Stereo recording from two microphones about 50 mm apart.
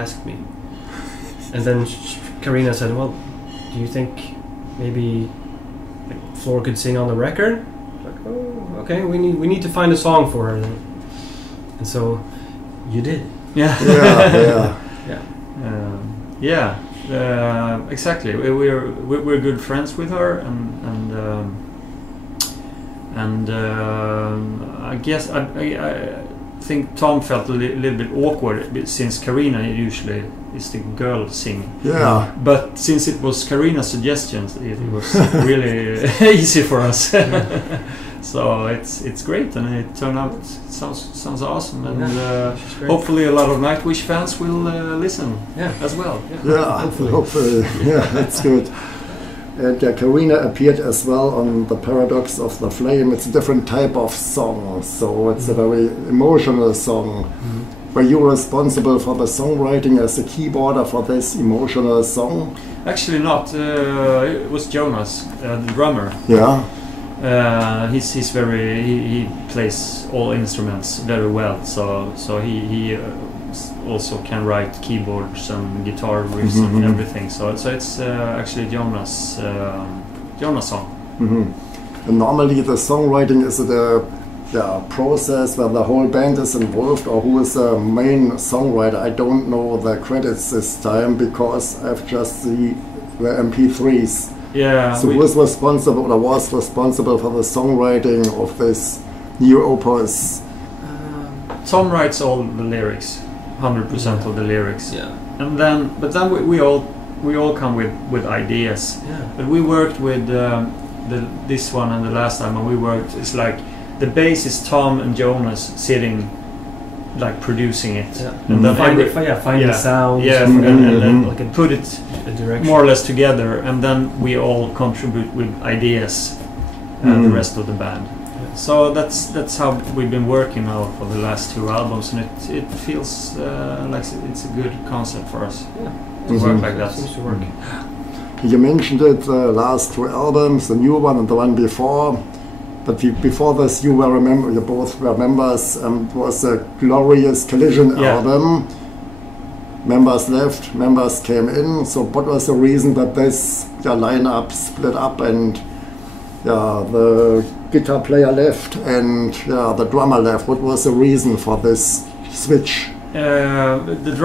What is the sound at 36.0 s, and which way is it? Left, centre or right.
Speech, centre.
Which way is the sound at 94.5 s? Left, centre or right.
Centre.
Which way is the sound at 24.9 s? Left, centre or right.
Centre.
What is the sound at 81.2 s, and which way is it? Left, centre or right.
Speech, centre.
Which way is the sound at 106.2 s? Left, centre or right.
Centre.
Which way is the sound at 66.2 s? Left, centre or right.
Centre.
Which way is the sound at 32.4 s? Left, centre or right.
Centre.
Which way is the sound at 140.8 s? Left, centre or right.
Centre.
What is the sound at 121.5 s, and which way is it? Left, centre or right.
Speech, centre.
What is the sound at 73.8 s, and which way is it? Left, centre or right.
Speech, centre.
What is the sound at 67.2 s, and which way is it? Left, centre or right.
Speech, centre.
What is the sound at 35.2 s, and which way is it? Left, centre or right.
Speech, centre.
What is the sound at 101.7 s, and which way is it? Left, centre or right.
Speech, centre.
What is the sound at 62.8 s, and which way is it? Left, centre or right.
Speech, centre.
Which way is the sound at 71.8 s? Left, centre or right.
Left.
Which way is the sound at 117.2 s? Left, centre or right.
Centre.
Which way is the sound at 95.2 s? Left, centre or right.
Centre.